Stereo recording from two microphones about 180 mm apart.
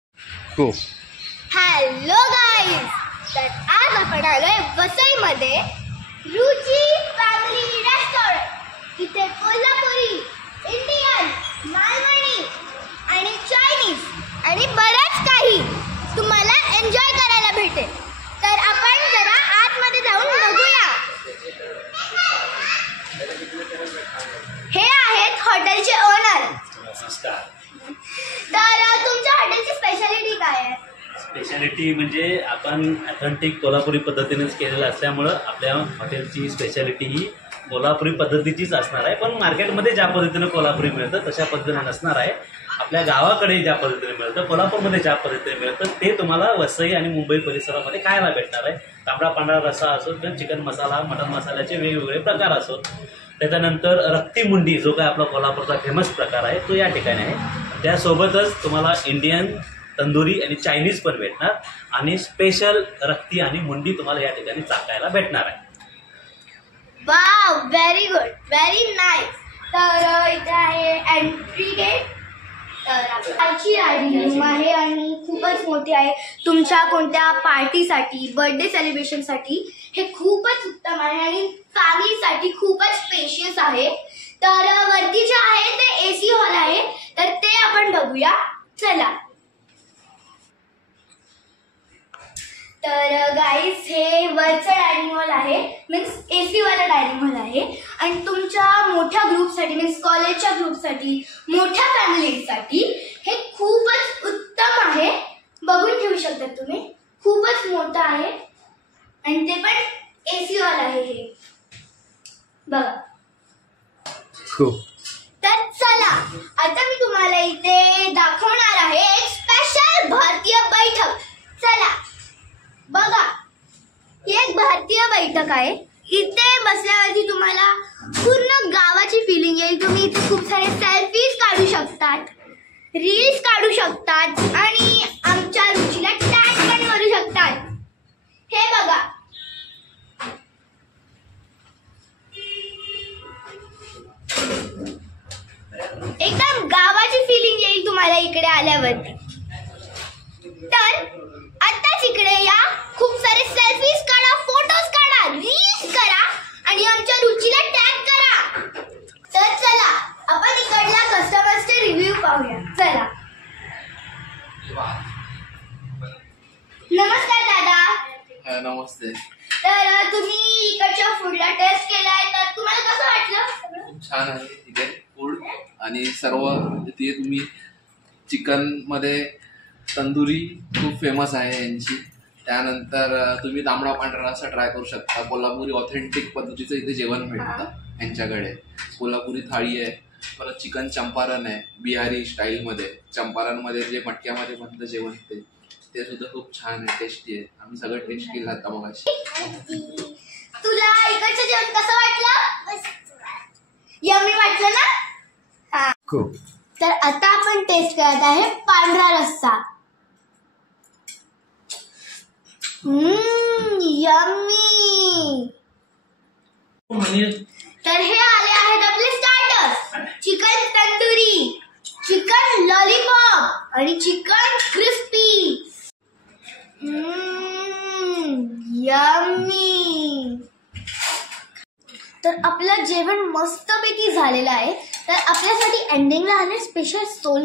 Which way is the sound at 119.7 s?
20° right (ahead or behind).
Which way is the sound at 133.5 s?
10° right (ahead or behind).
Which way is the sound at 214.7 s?
15° right (ahead or behind).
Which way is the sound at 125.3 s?
10° right (ahead or behind).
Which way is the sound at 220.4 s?
45° right (ahead or behind).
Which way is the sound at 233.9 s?
15° right (ahead or behind).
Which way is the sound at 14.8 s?
5° right (ahead or behind).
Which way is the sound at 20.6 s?
15° right (ahead or behind).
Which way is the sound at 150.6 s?
10° right (ahead or behind).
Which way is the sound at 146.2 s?
10° right (ahead or behind).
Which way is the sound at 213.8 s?
15° right (ahead or behind).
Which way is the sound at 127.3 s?
25° left (ahead or behind).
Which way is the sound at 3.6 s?
15° right (ahead or behind).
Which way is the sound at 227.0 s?
15° right (ahead or behind).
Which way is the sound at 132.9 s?
10° left (ahead or behind).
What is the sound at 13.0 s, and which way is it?
Music, 25° left (ahead or behind).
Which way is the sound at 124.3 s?
20° right (ahead or behind).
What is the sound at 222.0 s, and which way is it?
A child's voice, 60° right (ahead or behind).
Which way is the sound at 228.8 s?
20° right (ahead or behind).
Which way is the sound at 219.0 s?
20° right (ahead or behind).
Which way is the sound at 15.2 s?
15° right (ahead or behind).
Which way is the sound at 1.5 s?
20° right (ahead or behind).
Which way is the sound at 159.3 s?
20° right (ahead or behind).